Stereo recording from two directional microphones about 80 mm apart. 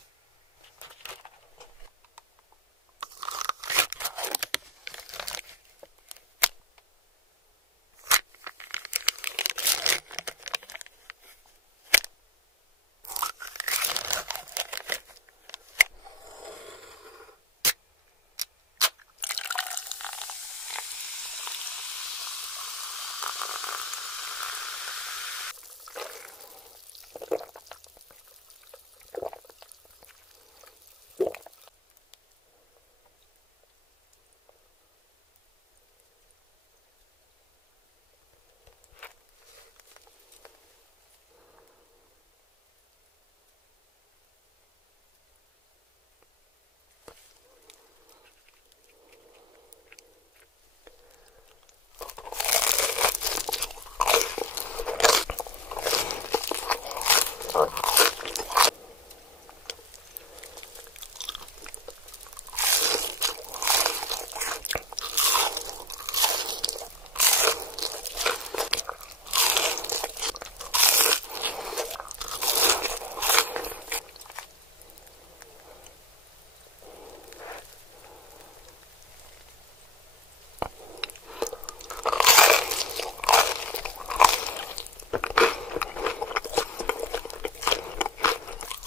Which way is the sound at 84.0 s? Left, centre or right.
Centre.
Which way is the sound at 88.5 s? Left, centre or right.
Left.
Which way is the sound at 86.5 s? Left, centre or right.
Left.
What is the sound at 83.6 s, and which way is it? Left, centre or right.
Crunch, centre.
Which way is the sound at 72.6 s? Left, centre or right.
Right.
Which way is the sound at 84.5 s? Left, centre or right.
Left.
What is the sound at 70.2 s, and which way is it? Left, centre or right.
Crunch, centre.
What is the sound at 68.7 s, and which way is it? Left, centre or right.
Biting, centre.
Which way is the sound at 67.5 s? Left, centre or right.
Right.